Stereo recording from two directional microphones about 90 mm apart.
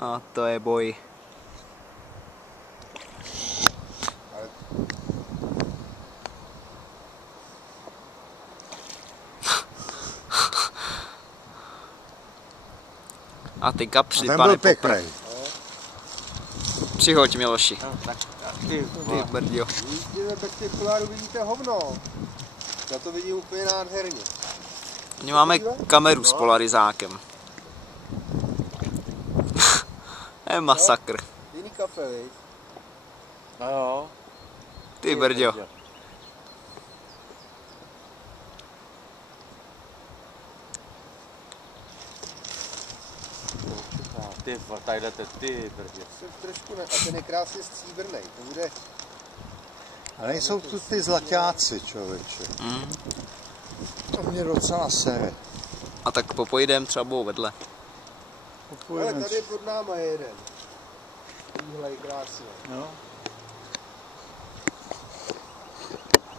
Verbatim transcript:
No, to je boj. A ty kapři, a pane Popre. Přihoď, Miloši. No, tak, ty, ty brďo. Vidíte, bez těch kulárů vidíte hovno. Já to vidím úplně nádherně. My máme kameru s polarizákem. To je masakr. Jiný kafe, víš? No jo. Ty brďo. Ty, tadyhle ty brďo. Trošku ne, a ten je krásně stříbrnej, to bude... A nejsou tu ty zlaťáci, člověče. Mm. To mě docela sere. A tak popojdem třeba budou vedle. Popojdem. Ale tady pod náma je jeden. Tíhle je krásně. No.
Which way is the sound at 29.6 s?
Centre (ahead or behind).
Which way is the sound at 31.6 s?
35° right (ahead or behind).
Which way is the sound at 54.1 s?
45° right (ahead or behind).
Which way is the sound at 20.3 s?
25° right (ahead or behind).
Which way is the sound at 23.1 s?
25° right (ahead or behind).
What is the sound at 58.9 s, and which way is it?
Speech, 30° right (ahead or behind).